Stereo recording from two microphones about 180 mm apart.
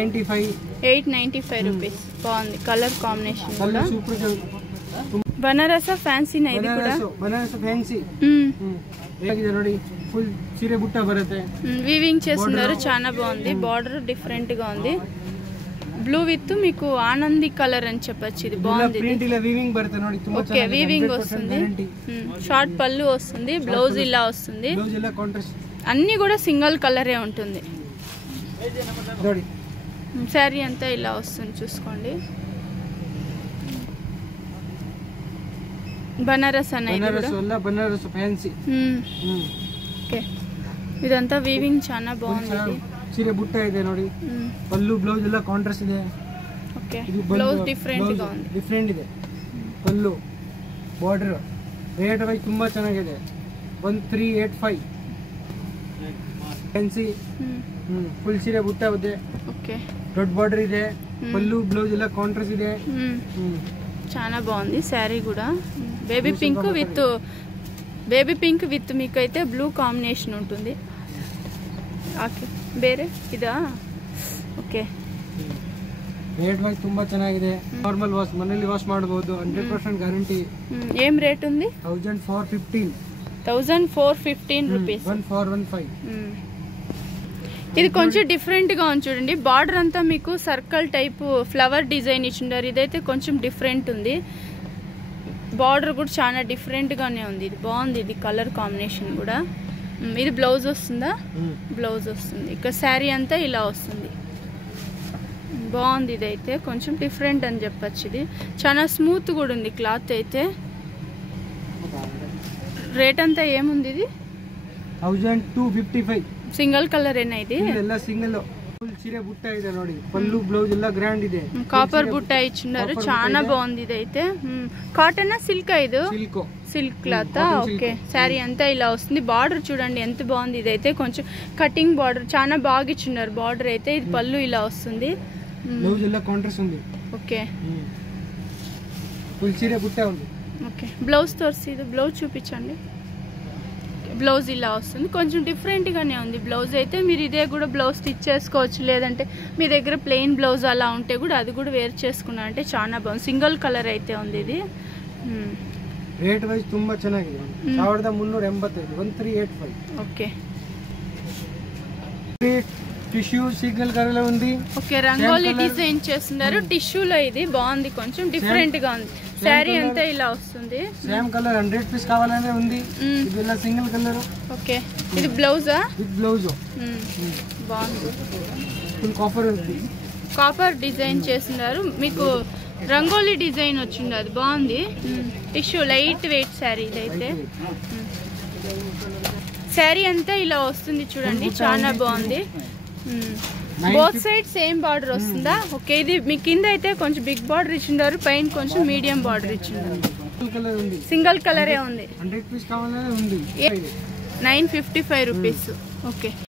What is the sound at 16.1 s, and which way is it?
Speech, centre (ahead or behind).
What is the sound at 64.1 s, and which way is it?
Speech, 5° right (ahead or behind).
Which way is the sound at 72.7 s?
5° right (ahead or behind).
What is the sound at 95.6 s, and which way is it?
Speech, centre (ahead or behind).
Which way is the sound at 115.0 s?
15° right (ahead or behind).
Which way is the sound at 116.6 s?
5° left (ahead or behind).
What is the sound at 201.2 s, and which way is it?
A woman's voice, 15° right (ahead or behind).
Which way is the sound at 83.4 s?
10° right (ahead or behind).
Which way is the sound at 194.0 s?
10° right (ahead or behind).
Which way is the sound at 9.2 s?
10° right (ahead or behind).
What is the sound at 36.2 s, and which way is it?
Speech, centre (ahead or behind).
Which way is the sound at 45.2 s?
10° right (ahead or behind).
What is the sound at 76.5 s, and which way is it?
Speech, 30° right (ahead or behind).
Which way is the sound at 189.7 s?
Centre (ahead or behind).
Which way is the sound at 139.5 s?
20° right (ahead or behind).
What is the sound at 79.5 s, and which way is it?
Speech, 10° right (ahead or behind).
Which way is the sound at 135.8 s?
40° right (ahead or behind).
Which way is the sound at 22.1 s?
5° left (ahead or behind).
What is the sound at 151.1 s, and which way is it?
A woman's voice, 10° left (ahead or behind).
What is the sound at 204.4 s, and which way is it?
Speech, 5° right (ahead or behind).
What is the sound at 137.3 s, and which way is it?
A woman's voice, centre (ahead or behind).